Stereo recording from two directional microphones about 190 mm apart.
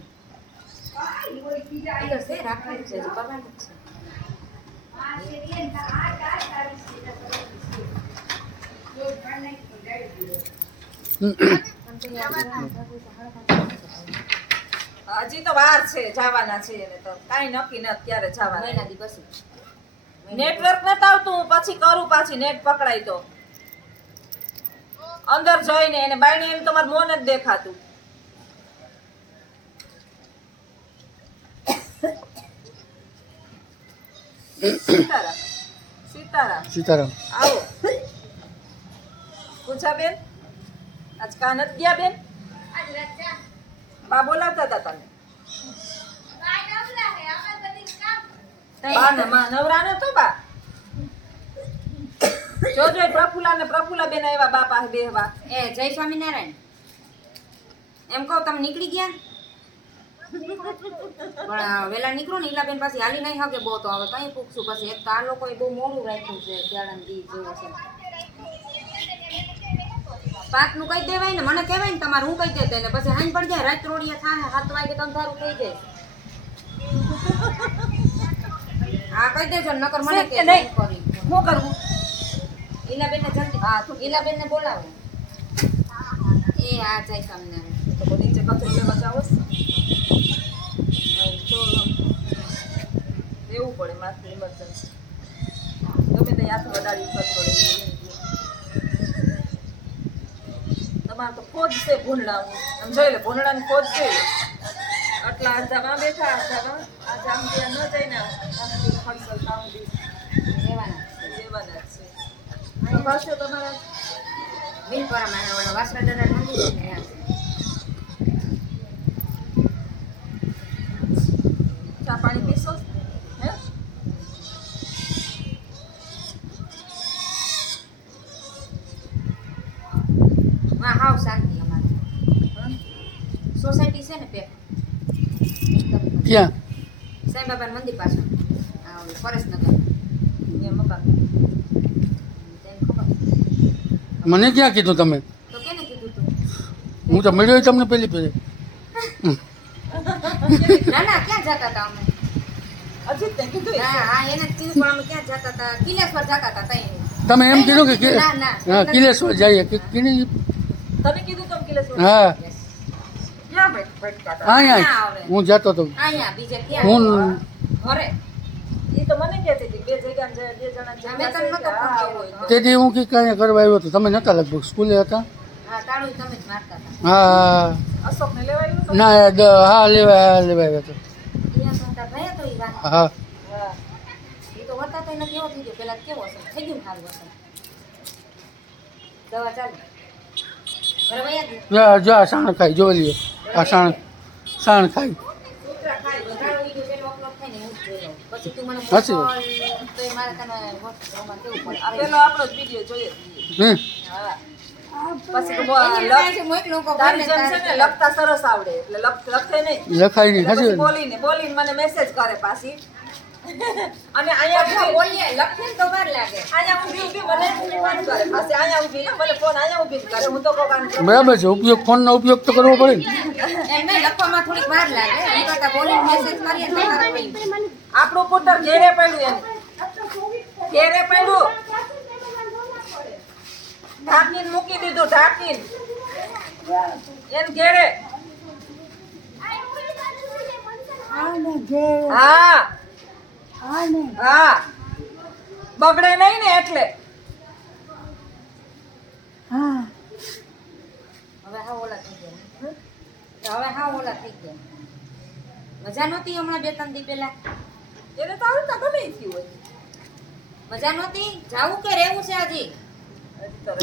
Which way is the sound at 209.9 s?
20° left (ahead or behind).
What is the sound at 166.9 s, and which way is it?
Speech, 20° left (ahead or behind).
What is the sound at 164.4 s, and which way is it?
Speech, 15° left (ahead or behind).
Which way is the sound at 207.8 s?
Centre (ahead or behind).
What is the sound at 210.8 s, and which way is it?
A woman's voice, 5° left (ahead or behind).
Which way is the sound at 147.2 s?
20° left (ahead or behind).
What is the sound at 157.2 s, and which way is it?
Speech, 15° left (ahead or behind).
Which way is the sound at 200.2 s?
15° right (ahead or behind).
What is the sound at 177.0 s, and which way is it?
A man's voice, 20° left (ahead or behind).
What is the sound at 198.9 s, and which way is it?
Speech, 20° left (ahead or behind).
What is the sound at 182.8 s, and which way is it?
A man's voice, 20° left (ahead or behind).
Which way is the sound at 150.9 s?
15° right (ahead or behind).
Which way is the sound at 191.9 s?
25° left (ahead or behind).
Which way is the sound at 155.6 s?
15° right (ahead or behind).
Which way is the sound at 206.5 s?
20° right (ahead or behind).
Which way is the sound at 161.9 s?
20° left (ahead or behind).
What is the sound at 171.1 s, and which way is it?
A woman's voice, 10° left (ahead or behind).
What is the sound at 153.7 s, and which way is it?
A woman's voice, 10° right (ahead or behind).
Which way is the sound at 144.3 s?
20° left (ahead or behind).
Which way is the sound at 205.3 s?
10° left (ahead or behind).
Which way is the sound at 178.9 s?
20° left (ahead or behind).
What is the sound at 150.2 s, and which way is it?
Speech, 20° left (ahead or behind).